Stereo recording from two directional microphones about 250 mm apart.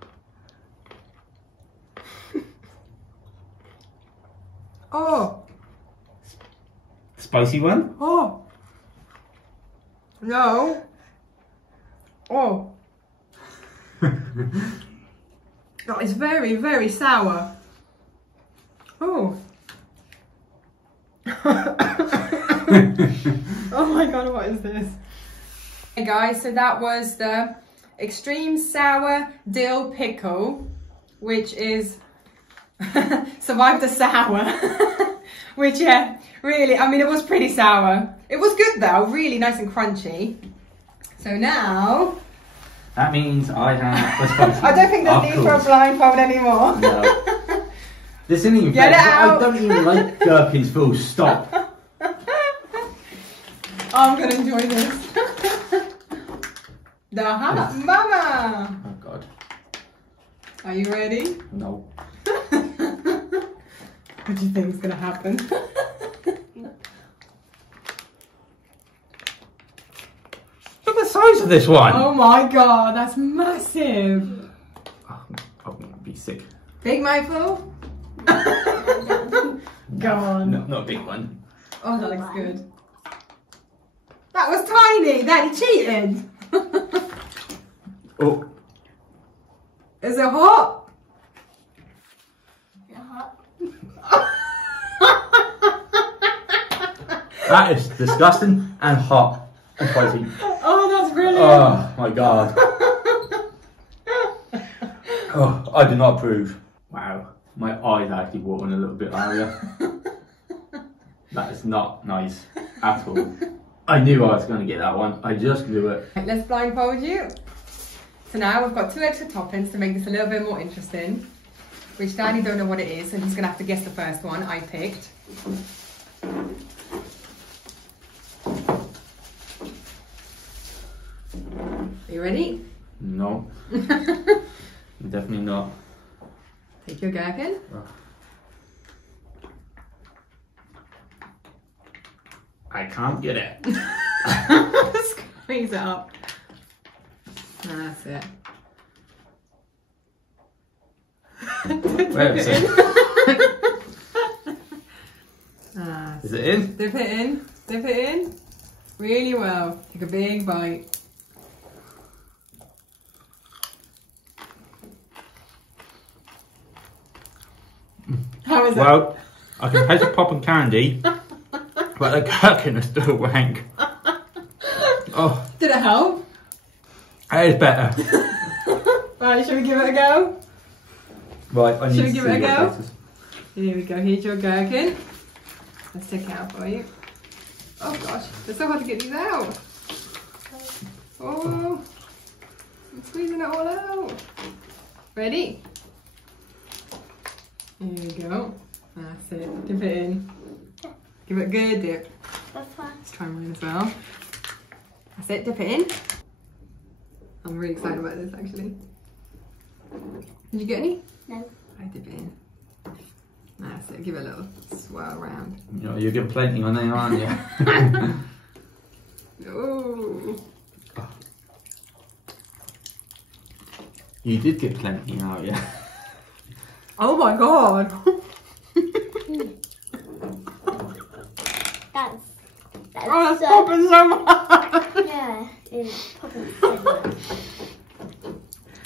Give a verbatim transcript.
Oh. Spicy one? Oh. No. Oh. That is very, very sour. Oh. Oh my god, what is this? Hey guys, so that was the extreme sour dill pickle, which is survived the sour. Which, yeah, really, I mean, it was pretty sour. It was good though, really nice and crunchy. So now... That means I have... I don't think there's need for a blindfold anymore. No. This isn't even Get fair. It out. I don't even like gherkins, full stop. I'm going to enjoy this. The hot mama. Oh god. Are you ready? No. What do you think is going to happen? Look at the size of this one. Oh my god, that's massive. Oh, I'm going to be sick. Big mouthful? Go on. No, not a big one. Oh, that looks good. That was tiny. Daddy cheated. Oh. Is it hot? Is it hot? That is disgusting and hot and spicy. Oh, that's brilliant. Oh my god. Oh, I do not approve. Wow. My eyes are actually watering a little bit earlier. That is not nice at all. I knew I was going to get that one. I just knew it. Right, let's blindfold you. So now we've got two extra toppings to make this a little bit more interesting. Which Daddy don't know what it is, so he's going to have to guess the first one I picked. Are you ready? No. Definitely not. Take your gherkin. Oh. I can't get it. Squeeze it up. That's it. Where is it? Ah, is it in? Dip it in. Dip it in. Really well. Take a big bite. How is well, it? Well, I can taste the pop and candy, but the gherkin is still rank. Oh. Did it help? It is better. Right, should we give it a go? Right, I need should we to give it a go? Places. Here we go, here's your gherkin. Let's take it out for you. Oh gosh, it's so hard to get these out. Oh, I'm squeezing it all out. Ready? Here we go. That's it. Dip it in. Give it a good dip. That's fine. Let's try mine as well. That's it. Dip it in. I'm really excited about this actually. Did you get any? No. I dip it in. That's it. Give it a little swirl around. You know, you're getting plenty on there, aren't you? Ooh. Oh. You did get plenty now, yeah. Oh my god! that's, that's oh, that's so, popping so much! Yeah, it's popping so much.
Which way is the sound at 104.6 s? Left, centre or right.
Centre.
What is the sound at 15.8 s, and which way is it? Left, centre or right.
A woman's voice, centre.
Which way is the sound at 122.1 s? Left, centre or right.
Centre.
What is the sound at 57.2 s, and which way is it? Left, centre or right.
Speech, centre.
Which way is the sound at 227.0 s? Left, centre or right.
Centre.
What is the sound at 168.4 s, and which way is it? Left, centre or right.
Speech, centre.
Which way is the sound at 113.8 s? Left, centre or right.
Centre.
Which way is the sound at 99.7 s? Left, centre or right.
Centre.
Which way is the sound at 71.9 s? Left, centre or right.
Centre.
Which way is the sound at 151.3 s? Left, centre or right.
Centre.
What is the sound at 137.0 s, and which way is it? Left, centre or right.
A woman's voice, centre.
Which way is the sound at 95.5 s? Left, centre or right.
Centre.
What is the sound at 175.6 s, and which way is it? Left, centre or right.
Speech, centre.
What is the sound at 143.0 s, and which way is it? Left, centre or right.
Speech, centre.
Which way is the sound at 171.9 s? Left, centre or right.
Centre.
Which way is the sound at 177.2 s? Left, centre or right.
Centre.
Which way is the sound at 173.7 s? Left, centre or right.
Centre.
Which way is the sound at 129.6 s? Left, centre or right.
Centre.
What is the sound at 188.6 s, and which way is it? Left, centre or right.
Speech, centre.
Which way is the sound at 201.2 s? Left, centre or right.
Centre.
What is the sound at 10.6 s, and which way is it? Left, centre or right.
Speech, centre.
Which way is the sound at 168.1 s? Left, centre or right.
Centre.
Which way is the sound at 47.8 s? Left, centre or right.
Centre.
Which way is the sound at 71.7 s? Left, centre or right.
Centre.